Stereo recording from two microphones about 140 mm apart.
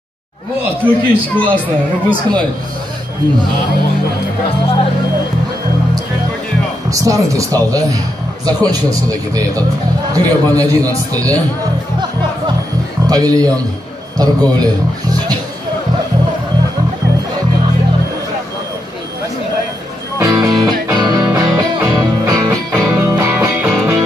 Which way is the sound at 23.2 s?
15° right (ahead or behind).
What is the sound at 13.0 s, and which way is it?
Speech, 25° right (ahead or behind).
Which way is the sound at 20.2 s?
25° right (ahead or behind).